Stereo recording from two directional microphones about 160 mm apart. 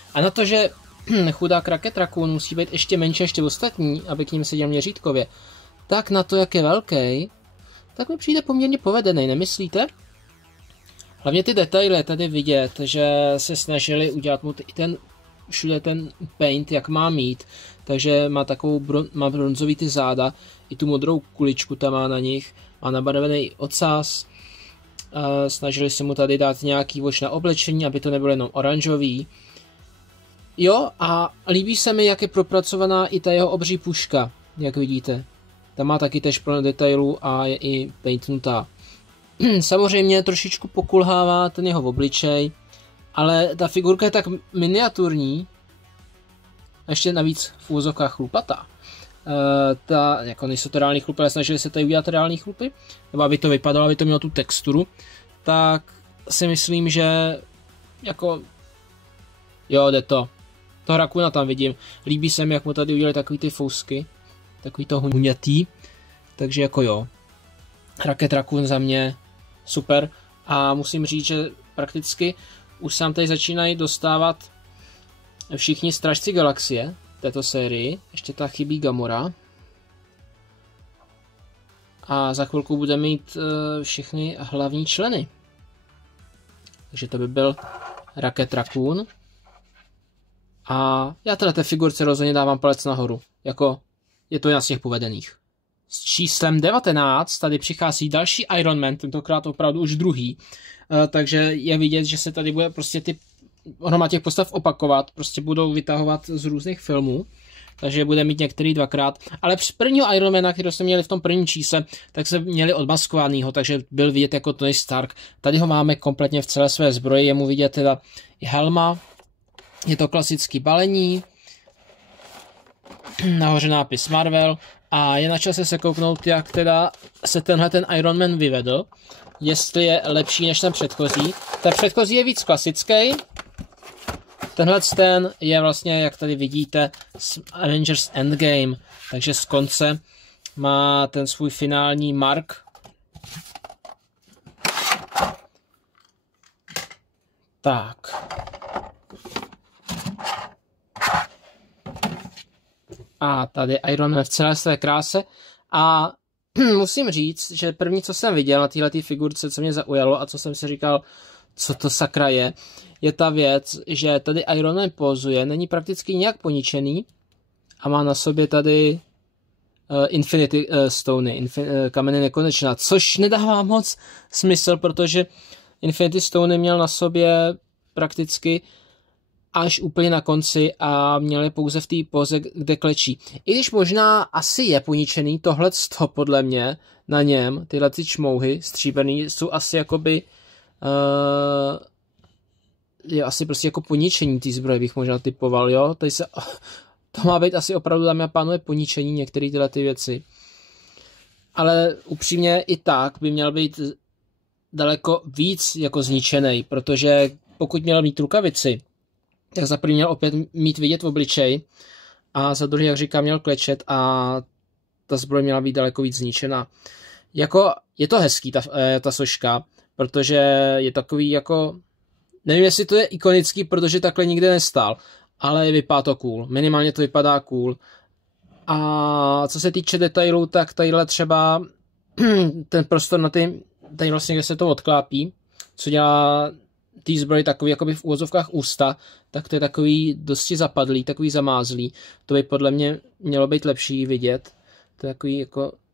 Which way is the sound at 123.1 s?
55° left (ahead or behind).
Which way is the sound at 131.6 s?
30° left (ahead or behind).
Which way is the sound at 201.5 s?
25° left (ahead or behind).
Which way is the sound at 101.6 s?
40° left (ahead or behind).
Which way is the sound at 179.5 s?
30° left (ahead or behind).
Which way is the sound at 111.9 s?
45° left (ahead or behind).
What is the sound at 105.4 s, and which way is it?
Speech, 55° left (ahead or behind).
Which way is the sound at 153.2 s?
30° left (ahead or behind).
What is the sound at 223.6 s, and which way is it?
Speech, 25° left (ahead or behind).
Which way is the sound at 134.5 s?
30° left (ahead or behind).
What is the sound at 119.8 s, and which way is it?
Speech, 60° left (ahead or behind).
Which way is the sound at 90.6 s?
30° left (ahead or behind).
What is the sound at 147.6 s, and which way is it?
Speech, 30° left (ahead or behind).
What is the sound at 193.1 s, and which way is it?
Speech, 20° left (ahead or behind).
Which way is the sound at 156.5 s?
20° left (ahead or behind).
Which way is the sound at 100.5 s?
55° left (ahead or behind).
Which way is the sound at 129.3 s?
30° left (ahead or behind).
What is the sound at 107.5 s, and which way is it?
Speech, 45° left (ahead or behind).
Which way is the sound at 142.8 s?
25° right (ahead or behind).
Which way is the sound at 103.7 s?
30° left (ahead or behind).